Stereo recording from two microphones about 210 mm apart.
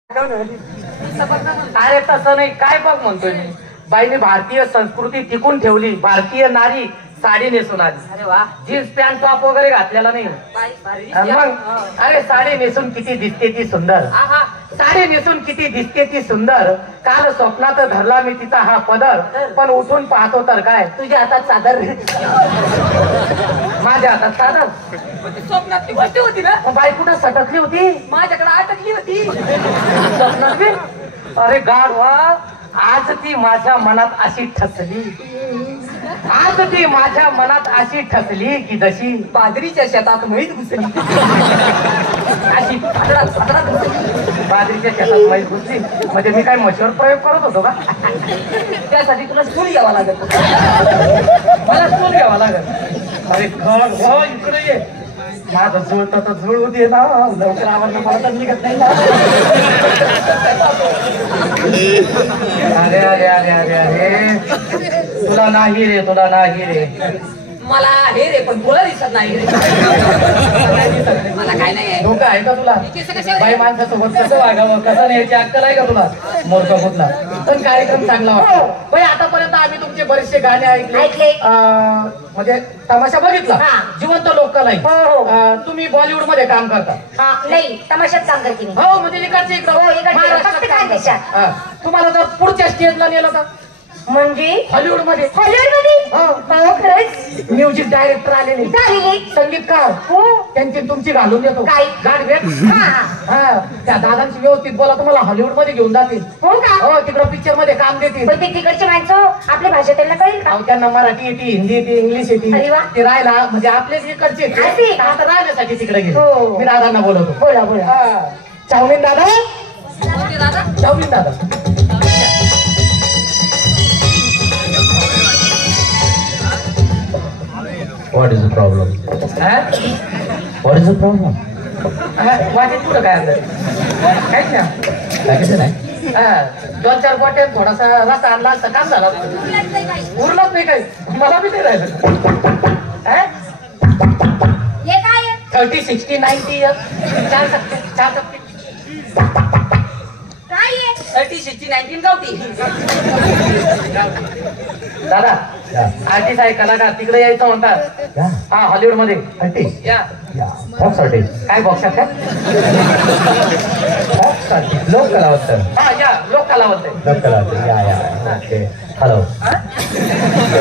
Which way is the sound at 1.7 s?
40° right (ahead or behind).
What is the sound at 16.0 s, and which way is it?
Speech, 40° right (ahead or behind).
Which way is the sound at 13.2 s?
40° right (ahead or behind).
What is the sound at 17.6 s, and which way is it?
A woman's voice, 45° right (ahead or behind).